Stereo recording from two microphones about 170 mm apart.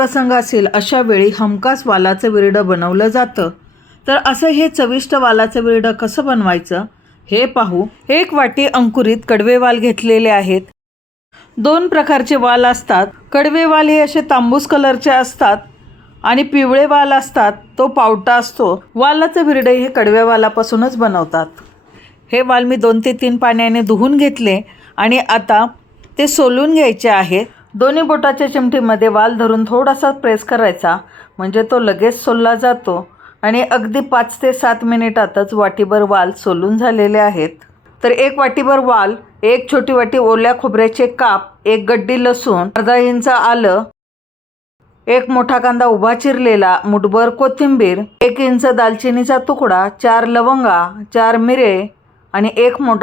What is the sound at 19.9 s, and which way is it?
Speech, 20° left (ahead or behind).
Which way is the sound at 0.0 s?
15° left (ahead or behind).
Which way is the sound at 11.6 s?
5° right (ahead or behind).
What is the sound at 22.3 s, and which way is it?
Speech, 5° left (ahead or behind).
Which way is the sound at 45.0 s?
5° left (ahead or behind).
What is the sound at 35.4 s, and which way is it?
A woman's voice, 5° left (ahead or behind).